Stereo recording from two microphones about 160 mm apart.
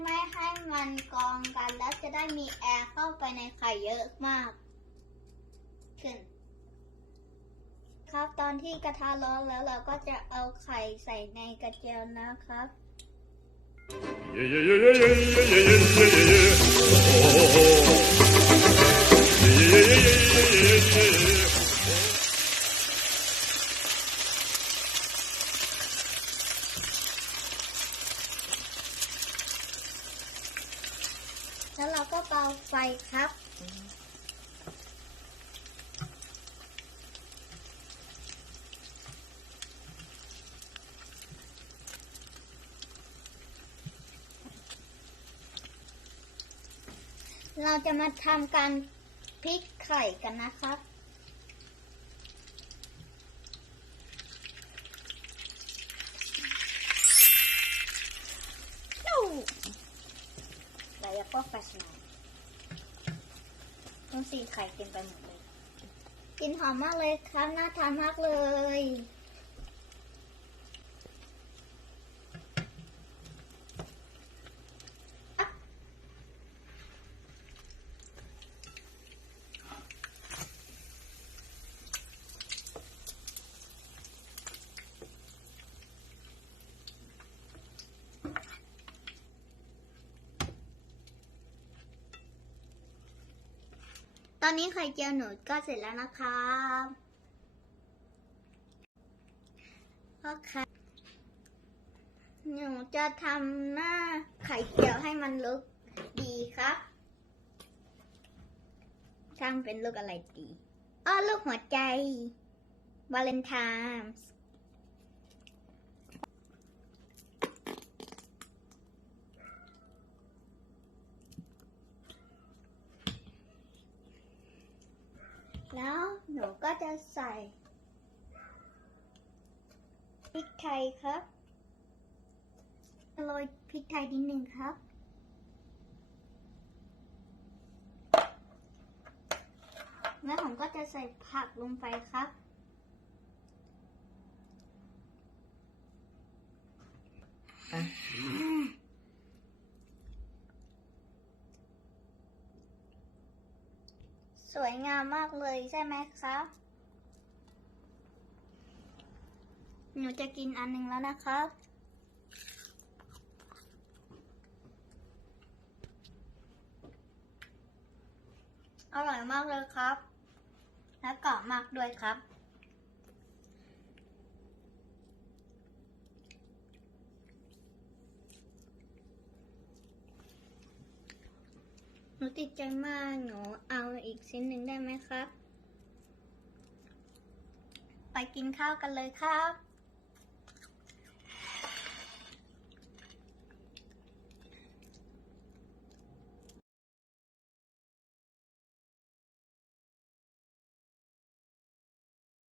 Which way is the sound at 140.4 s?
15° right (ahead or behind).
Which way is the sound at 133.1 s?
10° right (ahead or behind).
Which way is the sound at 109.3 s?
5° left (ahead or behind).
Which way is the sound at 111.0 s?
Centre (ahead or behind).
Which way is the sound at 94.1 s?
Centre (ahead or behind).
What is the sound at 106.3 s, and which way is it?
A child's voice, 15° right (ahead or behind).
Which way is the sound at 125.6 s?
30° right (ahead or behind).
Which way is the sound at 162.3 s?
10° right (ahead or behind).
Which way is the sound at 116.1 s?
Centre (ahead or behind).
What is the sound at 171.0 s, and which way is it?
A woman's voice, 15° right (ahead or behind).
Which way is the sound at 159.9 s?
5° right (ahead or behind).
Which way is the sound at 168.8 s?
Centre (ahead or behind).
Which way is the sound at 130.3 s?
Centre (ahead or behind).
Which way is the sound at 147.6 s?
5° right (ahead or behind).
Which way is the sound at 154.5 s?
15° right (ahead or behind).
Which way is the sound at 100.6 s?
5° left (ahead or behind).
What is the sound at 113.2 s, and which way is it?
A woman's voice, centre (ahead or behind).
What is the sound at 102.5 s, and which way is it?
A woman's voice, 5° left (ahead or behind).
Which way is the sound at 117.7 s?
5° right (ahead or behind).